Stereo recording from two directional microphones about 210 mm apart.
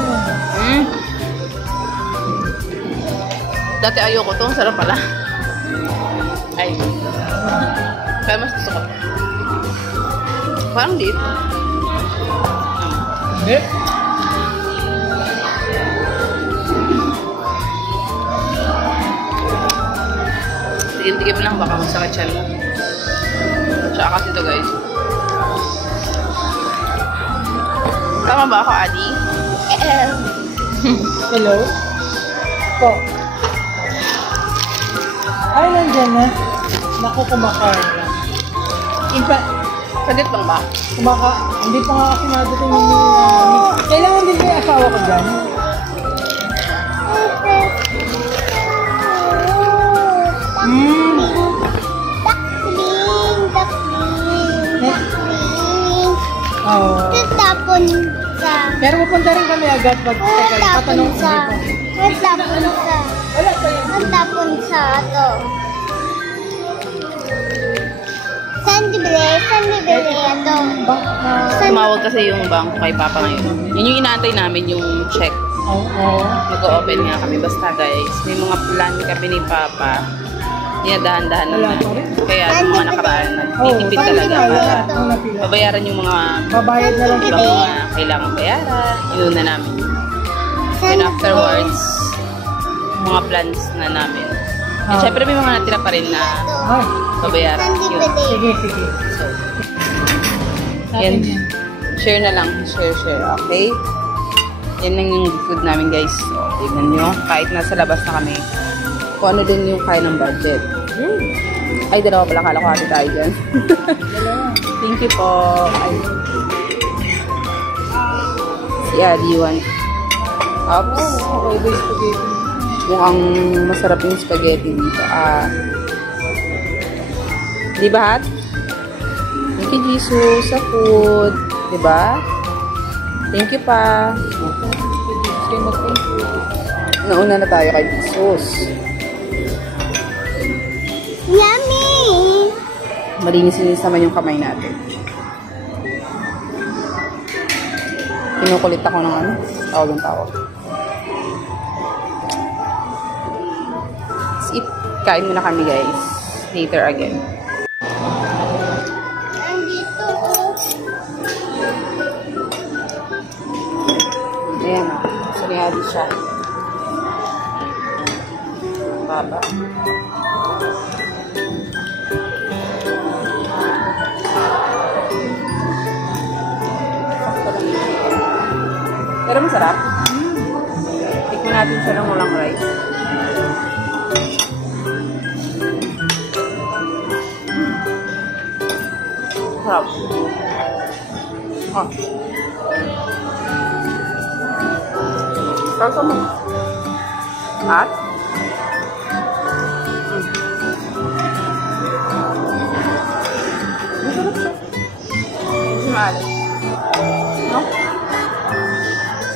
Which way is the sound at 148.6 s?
15° left (ahead or behind).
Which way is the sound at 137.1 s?
15° left (ahead or behind).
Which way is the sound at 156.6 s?
5° right (ahead or behind).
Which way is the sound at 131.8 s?
10° left (ahead or behind).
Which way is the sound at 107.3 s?
Centre (ahead or behind).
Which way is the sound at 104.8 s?
5° left (ahead or behind).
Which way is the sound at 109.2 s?
15° left (ahead or behind).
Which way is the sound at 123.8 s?
15° left (ahead or behind).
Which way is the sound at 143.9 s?
10° left (ahead or behind).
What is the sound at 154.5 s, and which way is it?
Speech, centre (ahead or behind).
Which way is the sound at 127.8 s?
10° left (ahead or behind).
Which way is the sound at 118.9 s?
15° left (ahead or behind).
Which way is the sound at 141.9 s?
70° left (ahead or behind).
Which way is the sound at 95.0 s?
Centre (ahead or behind).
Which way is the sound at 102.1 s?
15° left (ahead or behind).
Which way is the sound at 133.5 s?
10° left (ahead or behind).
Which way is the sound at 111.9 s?
15° left (ahead or behind).